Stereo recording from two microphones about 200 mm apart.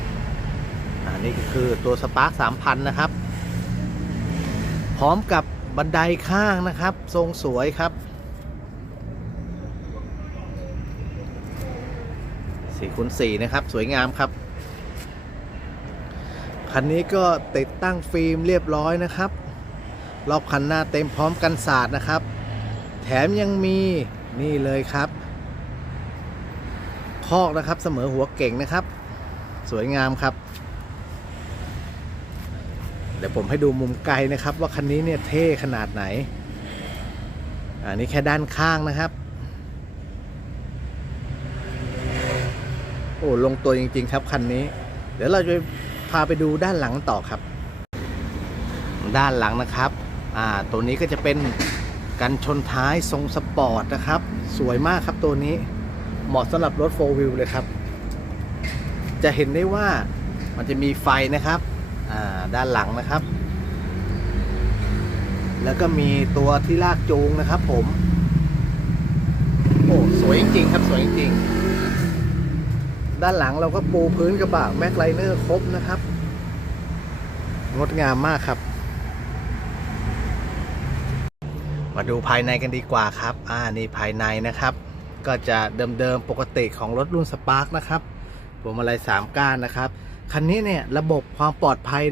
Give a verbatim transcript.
อันนี้ก็คือตัวสปาร์ค สามพัน นะครับพร้อมกับบันไดข้างนะครับทรงสวยครับสี่คูณสี่นะครับสวยงามครับคันนี้ก็ติดตั้งฟิล์มเรียบร้อยนะครับรอบคันหน้าเต็มพร้อมกันสาดนะครับแถมยังมีนี่เลยครับคอกนะครับเสมอหัวเก่งนะครับสวยงามครับเดี๋ยวผมให้ดูมุมไกลนะครับว่าคันนี้เนี่ยเท่ขนาดไหนอันนี้แค่ด้านข้างนะครับโอ้ลงตัวจริงๆครับคันนี้เดี๋ยวเราจะพาไปดูด้านหลังต่อครับด้านหลังนะครับอ่าตัวนี้ก็จะเป็นกันชนท้ายทรงสปอร์ตนะครับสวยมากครับตัวนี้เหมาะสำหรับรถ โฟร์ วีล เลยครับจะเห็นได้ว่ามันจะมีไฟนะครับอ่าด้านหลังนะครับแล้วก็มีตัวที่ลากจูงนะครับผมโอ้สวยจริงๆครับสวยจริงๆด้านหลังเราก็ปูพื้นกระบะแม็กไลเนอร์ครบนะครับงดงามมากครับมาดูภายในกันดีกว่าครับอ่านี่ภายในนะครับก็จะเดิมๆปกติของรถรุ่นสปาร์คนะครับพวงมาลัยสามก้านนะครับคันนี้เนี่ยระบบความปลอดภัย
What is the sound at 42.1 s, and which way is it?
Vehicle, 35° right (ahead or behind).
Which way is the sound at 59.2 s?
5° right (ahead or behind).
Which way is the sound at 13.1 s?
5° right (ahead or behind).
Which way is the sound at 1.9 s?
Centre (ahead or behind).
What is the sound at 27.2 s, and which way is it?
Speech, 5° right (ahead or behind).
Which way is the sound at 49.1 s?
5° left (ahead or behind).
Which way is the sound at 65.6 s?
10° right (ahead or behind).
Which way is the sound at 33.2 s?
Centre (ahead or behind).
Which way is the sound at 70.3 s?
10° right (ahead or behind).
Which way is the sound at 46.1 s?
5° left (ahead or behind).